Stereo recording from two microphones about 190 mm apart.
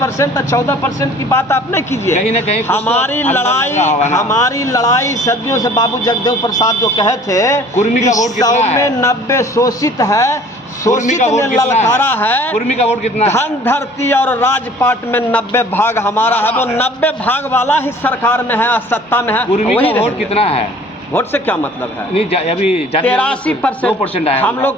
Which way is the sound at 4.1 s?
15° left (ahead or behind).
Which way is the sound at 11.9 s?
10° left (ahead or behind).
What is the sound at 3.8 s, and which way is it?
Speech, 35° left (ahead or behind).